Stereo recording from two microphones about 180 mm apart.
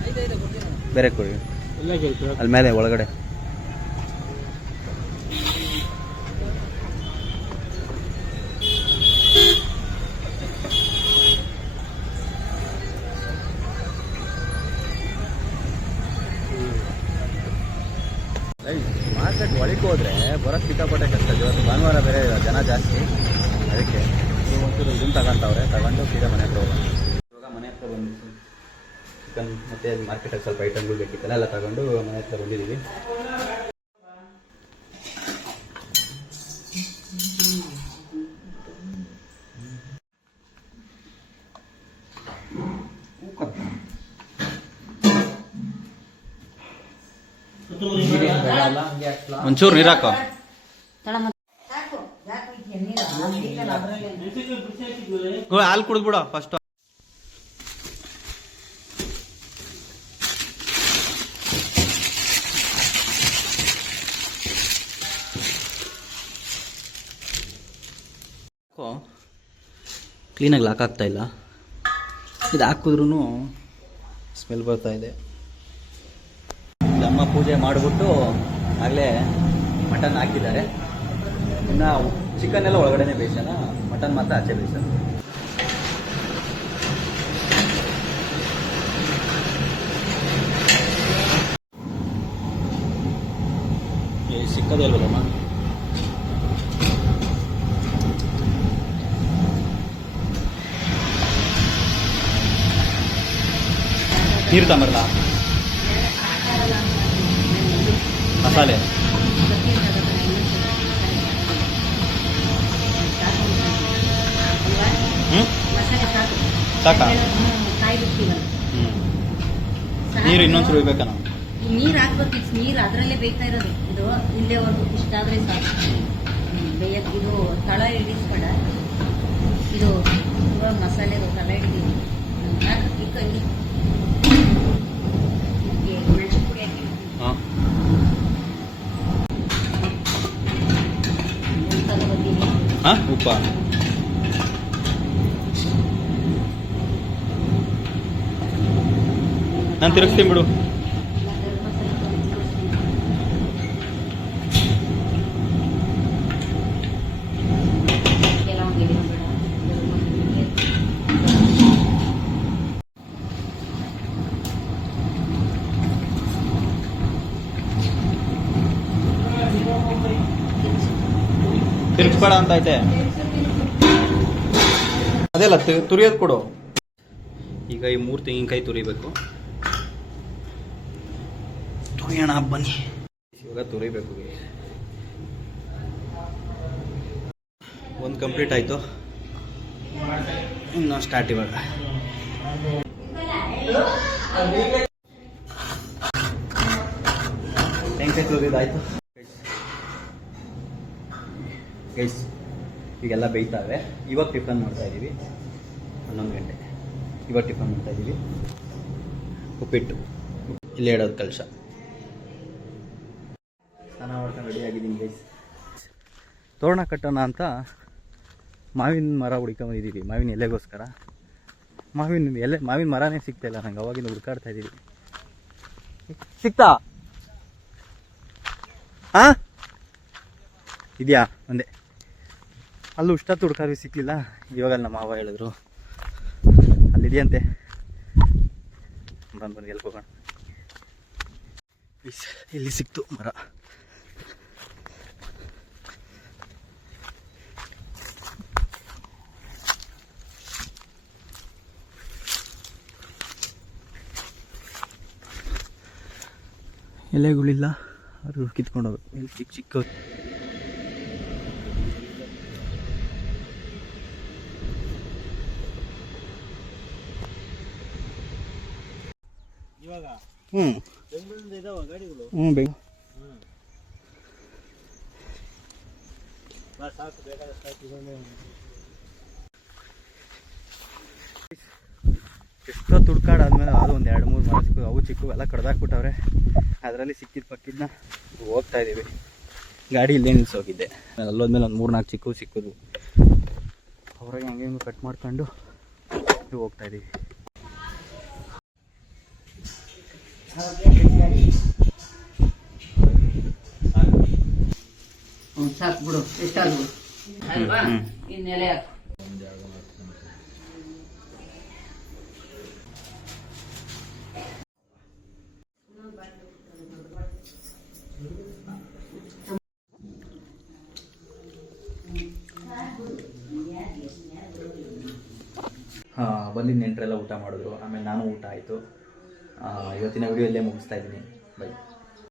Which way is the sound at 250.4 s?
Centre (ahead or behind).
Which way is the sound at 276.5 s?
30° right (ahead or behind).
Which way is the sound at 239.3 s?
5° right (ahead or behind).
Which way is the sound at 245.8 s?
10° left (ahead or behind).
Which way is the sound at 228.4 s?
Centre (ahead or behind).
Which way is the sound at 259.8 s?
70° left (ahead or behind).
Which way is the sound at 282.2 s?
5° right (ahead or behind).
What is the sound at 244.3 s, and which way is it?
Walk, 15° left (ahead or behind).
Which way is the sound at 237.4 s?
10° right (ahead or behind).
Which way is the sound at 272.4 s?
50° right (ahead or behind).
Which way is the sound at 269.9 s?
40° right (ahead or behind).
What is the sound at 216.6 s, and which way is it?
Speech, 10° right (ahead or behind).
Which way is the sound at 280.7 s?
25° left (ahead or behind).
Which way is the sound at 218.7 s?
15° right (ahead or behind).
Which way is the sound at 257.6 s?
10° right (ahead or behind).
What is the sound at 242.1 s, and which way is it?
Speech, centre (ahead or behind).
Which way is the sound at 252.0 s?
Centre (ahead or behind).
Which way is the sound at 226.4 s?
10° left (ahead or behind).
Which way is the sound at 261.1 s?
50° left (ahead or behind).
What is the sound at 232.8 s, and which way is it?
Speech, centre (ahead or behind).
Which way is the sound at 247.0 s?
10° left (ahead or behind).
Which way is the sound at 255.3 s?
Centre (ahead or behind).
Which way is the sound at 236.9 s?
5° right (ahead or behind).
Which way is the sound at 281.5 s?
10° right (ahead or behind).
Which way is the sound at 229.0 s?
Centre (ahead or behind).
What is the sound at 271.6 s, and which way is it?
Speech, 5° right (ahead or behind).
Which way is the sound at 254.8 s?
Centre (ahead or behind).